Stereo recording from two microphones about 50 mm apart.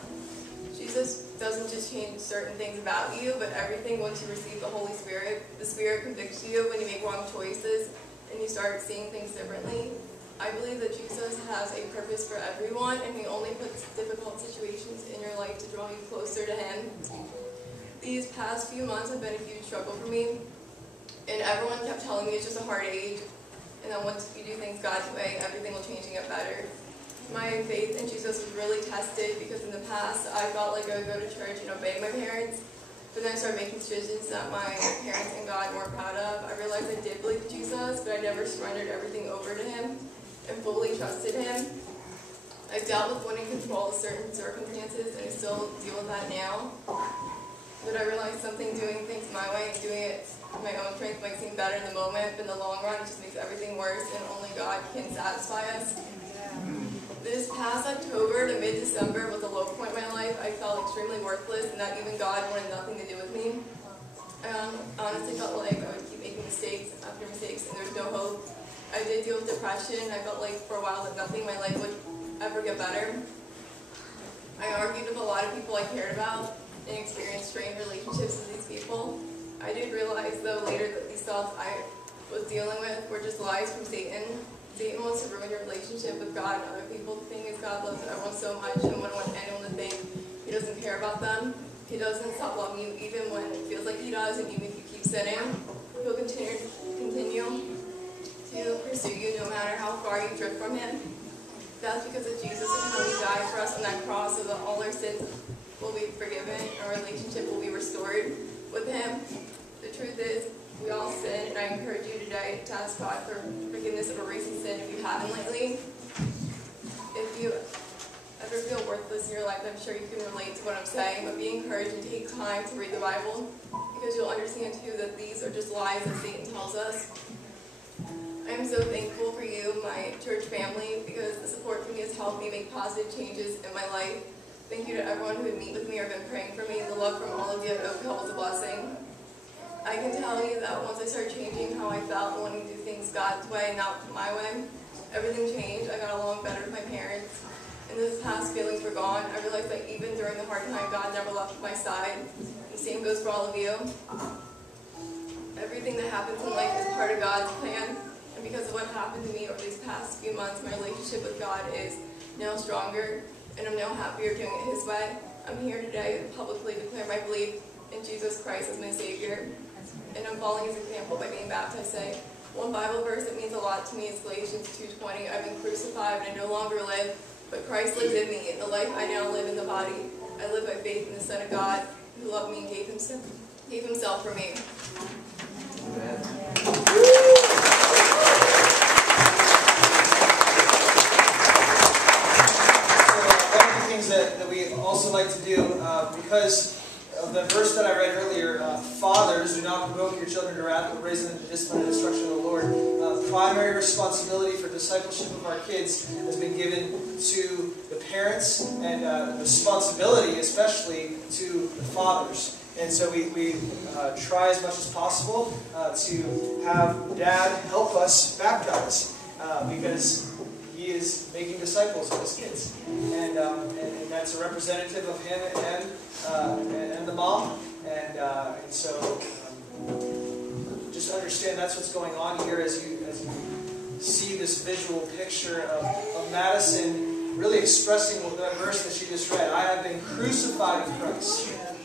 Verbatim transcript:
Jesus doesn't just change certain things about you, but everything. Once you receive the Holy Spirit, the Spirit convicts you when you make wrong choices and you start seeing things differently. I believe that Jesus has a purpose for everyone, and He only puts difficult situations in your life to draw you closer to Him. These past few months have been a huge struggle for me, and everyone kept telling me it's just a hard age, and that once you do things God's way, everything will change and get better. My faith in Jesus was really tested because in the past I felt like I would go to church and obey my parents, but then I started making decisions that my parents and God weren't proud of. I realized I did believe in Jesus, but I never surrendered everything over to Him and fully trusted Him. I've dealt with wanting control of certain circumstances, and I still deal with that now. But I realized something doing things my way and doing it my own strength might seem better in the moment, but in the long run it just makes everything worse, and only God can satisfy us. This past October to mid-December was a low point in my life. I felt extremely worthless, and that even God wanted nothing to do with me. I honestly felt like I would keep making mistakes after mistakes, and there was no hope. I did deal with depression. I felt like for a while that nothing in my life would ever get better. I argued with a lot of people I cared about and experienced strained relationships with these people. I did realize, though, later that these thoughts I was dealing with were just lies from Satan. Satan wants to ruin your relationship with God and other people. The thing is, God loves everyone so much and wouldn't want anyone to think He doesn't care about them. He doesn't stop loving you even when it feels like He does, and even if you keep sinning, He'll continue, continue to pursue you no matter how far you drift from Him. That's because of Jesus and how He died for us on that cross so that all our sins will be forgiven and our relationship will be restored with Him. The truth is, we all sin, and I encourage you today to ask God for forgiveness of a recent sin if you haven't lately. If you ever feel worthless in your life, I'm sure you can relate to what I'm saying, but be encouraged and take time to read the Bible, because you'll understand too that these are just lies that Satan tells us. I am so thankful for you, my church family, because the support from you has helped me make positive changes in my life. Thank you to everyone who would meet with me or been praying for me. The love from all of you at Oak Hill was a blessing. I can tell you that once I started changing how I felt and wanting to do things God's way and not my way, everything changed. I got along better with my parents, and those past feelings were gone. I realized that even during the hard time, God never left my side. The same goes for all of you. Everything that happens in life is part of God's plan, and because of what happened to me over these past few months, my relationship with God is now stronger, and I'm now happier doing it His way. I'm here today to publicly declare my belief in Jesus Christ as my Savior. And I'm following His example by being baptized today. One Bible verse that means a lot to me is Galatians two twenty. I've been crucified and I no longer live, but Christ lives in me. In the life I now live in the body, I live by faith in the Son of God who loved me and gave Himself, gave himself for me. Amen. That, that we also like to do, uh, because of the verse that I read earlier, uh, fathers, do not provoke your children to wrath, but raise them in the discipline and instruction of the Lord. Uh, primary responsibility for discipleship of our kids has been given to the parents, and uh, responsibility especially to the fathers. And so we, we uh, try as much as possible uh, to have Dad help us baptize, uh, because he is making disciples of his kids, and, um, and, and that's a representative of him and uh, and, and the mom, and uh, and so um, just understand that's what's going on here as you as you see this visual picture of, of Madison really expressing that verse that she just read. I have been crucified with Christ.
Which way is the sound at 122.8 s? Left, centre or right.
Centre.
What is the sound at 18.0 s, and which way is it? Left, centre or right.
A woman's voice, centre.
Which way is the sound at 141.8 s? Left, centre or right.
Centre.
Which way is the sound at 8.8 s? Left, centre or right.
Centre.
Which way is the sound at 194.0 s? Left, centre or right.
Centre.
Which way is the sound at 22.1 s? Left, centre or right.
Centre.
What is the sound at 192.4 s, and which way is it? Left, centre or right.
Applause, right.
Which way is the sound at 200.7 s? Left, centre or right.
Centre.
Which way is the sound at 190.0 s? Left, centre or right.
Right.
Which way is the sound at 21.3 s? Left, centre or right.
Centre.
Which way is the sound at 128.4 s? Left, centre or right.
Centre.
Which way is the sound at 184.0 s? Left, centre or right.
Centre.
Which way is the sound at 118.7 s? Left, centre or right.
Centre.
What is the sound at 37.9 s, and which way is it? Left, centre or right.
A woman's voice, centre.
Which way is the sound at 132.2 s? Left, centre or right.
Centre.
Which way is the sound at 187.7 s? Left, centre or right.
Right.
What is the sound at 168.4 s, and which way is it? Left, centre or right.
A woman's voice, centre.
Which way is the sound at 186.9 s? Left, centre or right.
Right.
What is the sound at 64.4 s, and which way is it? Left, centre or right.
Speech, centre.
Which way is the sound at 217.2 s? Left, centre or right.
Centre.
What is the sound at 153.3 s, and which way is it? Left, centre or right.
A woman's voice, centre.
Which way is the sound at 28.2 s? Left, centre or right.
Centre.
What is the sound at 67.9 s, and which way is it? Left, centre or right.
Speech, centre.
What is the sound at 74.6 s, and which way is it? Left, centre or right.
Speech, centre.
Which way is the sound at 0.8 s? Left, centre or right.
Centre.